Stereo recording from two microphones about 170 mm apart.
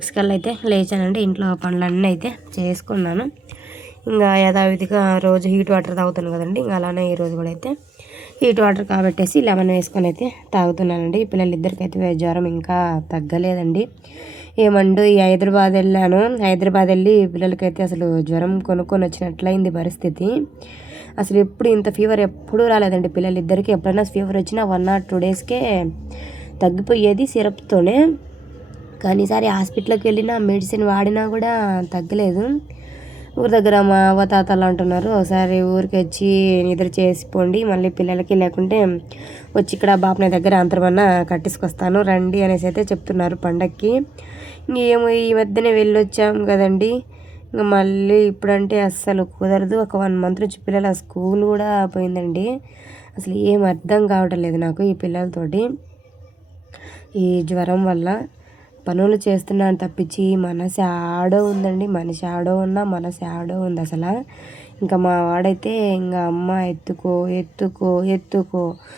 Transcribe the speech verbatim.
Six కల్లా అయితే లేచానండి. ఇంట్లో పనులన్నీ అయితే చేసుకున్నాను. ఇంకా యథావిధిగా రోజు హీట్ వాటర్ తాగుతాను కదండి, ఇంకా అలానే ఈరోజు కూడా అయితే హీట్ వాటర్ కాబట్టేసి లెమన్ వేసుకొని అయితే తాగుతున్నానండి. పిల్లలిద్దరికైతే జ్వరం ఇంకా తగ్గలేదండి. ఏమండు ఈ హైదరాబాద్ వెళ్ళాను, హైదరాబాద్ వెళ్ళి పిల్లలకైతే అసలు జ్వరం కొనుక్కొని వచ్చినట్లయింది పరిస్థితి. అసలు ఎప్పుడు ఇంత ఫీవర్ ఎప్పుడూ రాలేదండి పిల్లలిద్దరికి. ఎప్పుడైనా ఫీవర్ వచ్చినా వన్ ఆర్ టూ డేస్కే తగ్గిపోయేది సిరప్తోనే. కానీ ఈసారి హాస్పిటల్కి వెళ్ళినా మెడిసిన్ వాడినా కూడా తగ్గలేదు. ఊరి దగ్గర మా అవ్వ తాతలు అంటున్నారు, ఒకసారి ఊరికి వచ్చి నిద్ర చేసిపోండి, మళ్ళీ పిల్లలకి లేకుంటే వచ్చి ఇక్కడ బాపన దగ్గర అంతరమన్నా కట్టించుకొస్తాను రండి అనేసి అయితే చెప్తున్నారు పండక్కి. ఇంకేమో ఈ మధ్యనే వెళ్ళొచ్చాం కదండి, ఇంకా మళ్ళీ ఇప్పుడంటే అస్సలు కుదరదు. ఒక వన్ మంత్ నుంచి పిల్లల స్కూల్ కూడా పోయిందండి. అసలు ఏం అర్థం కావటం లేదు నాకు ఈ పిల్లలతోటి. ఈ జ్వరం వల్ల పనులు చేస్తున్నాను తప్పించి మనసు ఆడో ఉందండి. మనిషి ఆడో ఉన్నా మనసు ఆడో ఉంది అసలు. ఇంకా మా వాడైతే ఇంకా అమ్మ ఎత్తుకో ఎత్తుకో ఎత్తుకో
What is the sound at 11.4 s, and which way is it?
Speech, 5° right (ahead or behind).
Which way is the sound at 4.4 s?
20° right (ahead or behind).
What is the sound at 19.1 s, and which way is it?
Speech, 10° right (ahead or behind).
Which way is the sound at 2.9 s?
90° right.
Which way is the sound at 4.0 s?
10° right (ahead or behind).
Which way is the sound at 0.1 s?
5° right (ahead or behind).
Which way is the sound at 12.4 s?
15° left (ahead or behind).